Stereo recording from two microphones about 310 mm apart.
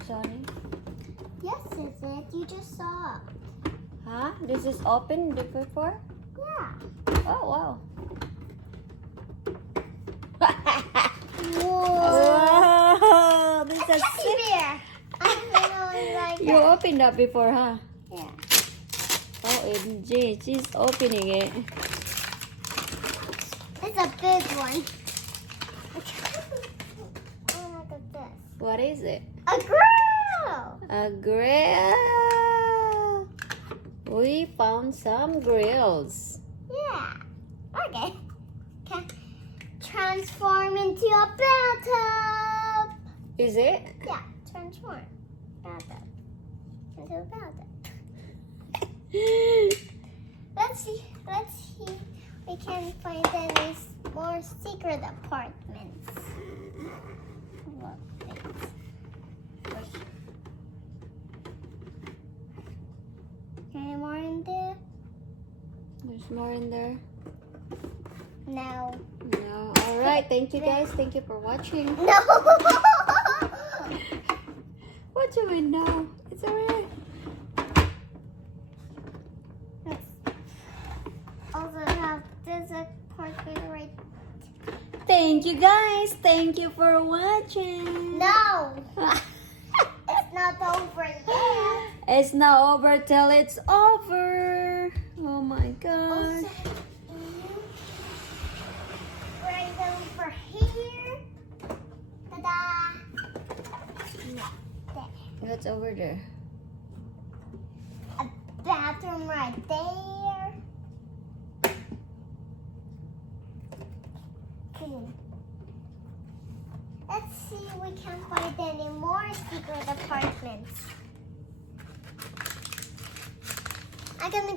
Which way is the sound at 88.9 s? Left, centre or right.
Right.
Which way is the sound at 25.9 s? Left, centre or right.
Centre.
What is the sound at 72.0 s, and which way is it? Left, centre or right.
A child's voice, centre.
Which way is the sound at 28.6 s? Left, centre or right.
Right.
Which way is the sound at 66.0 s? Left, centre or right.
Right.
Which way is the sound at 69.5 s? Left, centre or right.
Right.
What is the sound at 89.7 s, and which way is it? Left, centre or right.
Dog, right.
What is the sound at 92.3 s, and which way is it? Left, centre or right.
Female singing, right.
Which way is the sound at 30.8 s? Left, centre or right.
Right.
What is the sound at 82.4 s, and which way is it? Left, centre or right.
Child singing, centre.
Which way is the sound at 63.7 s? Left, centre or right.
Centre.